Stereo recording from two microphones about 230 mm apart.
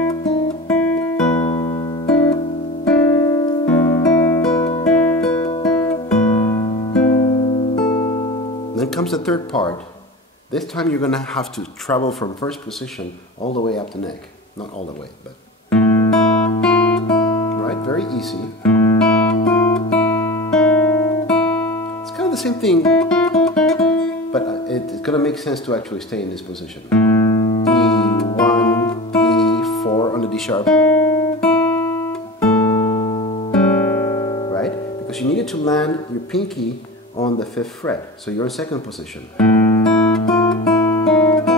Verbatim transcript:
Then comes the third part. This time you're going to have to travel from first position all the way up the neck. Not all the way, but... Right? Very easy. It's kind of the same thing, but it's going to make sense to actually stay in this position. E one, E four on the D sharp. Right? Because you needed to land your pinky on the fifth fret, so you're in second position.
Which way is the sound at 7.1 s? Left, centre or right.
Centre.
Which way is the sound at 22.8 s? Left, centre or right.
Centre.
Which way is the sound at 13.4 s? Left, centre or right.
Left.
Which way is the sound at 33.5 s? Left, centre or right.
Centre.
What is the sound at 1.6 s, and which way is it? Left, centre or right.
Music, centre.